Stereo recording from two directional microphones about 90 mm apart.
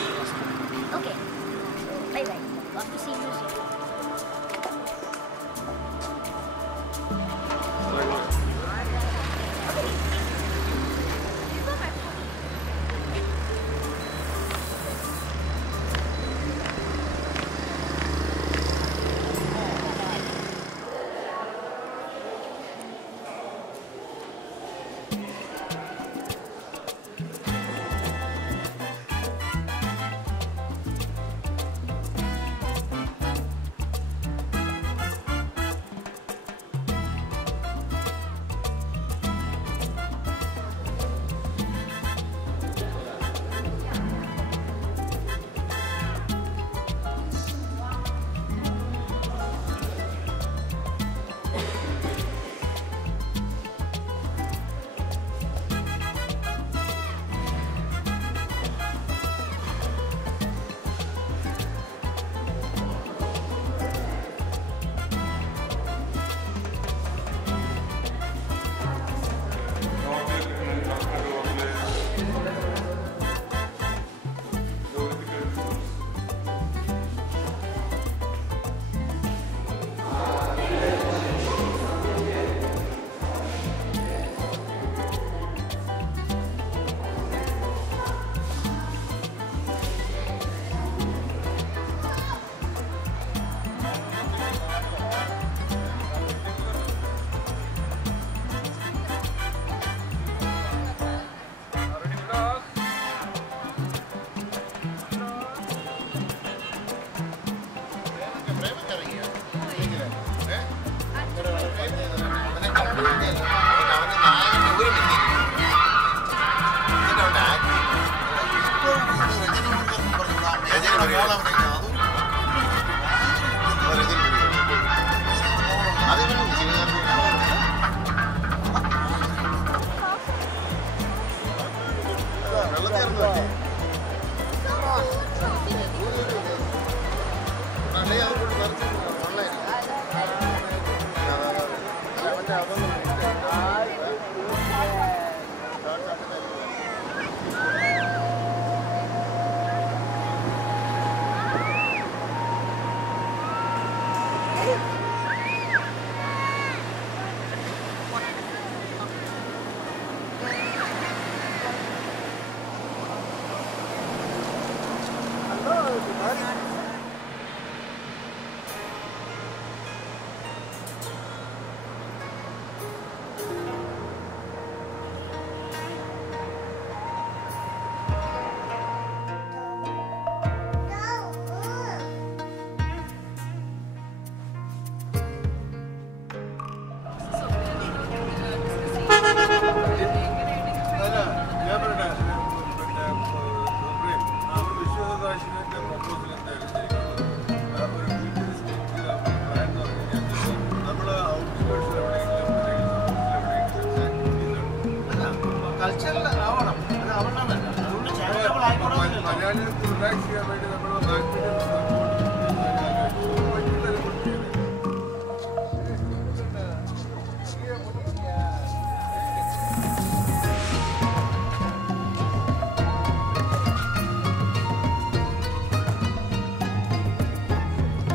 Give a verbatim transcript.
Okay, so bye bye. Hope to see you soon.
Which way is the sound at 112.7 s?
10° left (ahead or behind).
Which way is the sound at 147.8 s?
10° right (ahead or behind).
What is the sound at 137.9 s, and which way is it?
Music, 45° left (ahead or behind).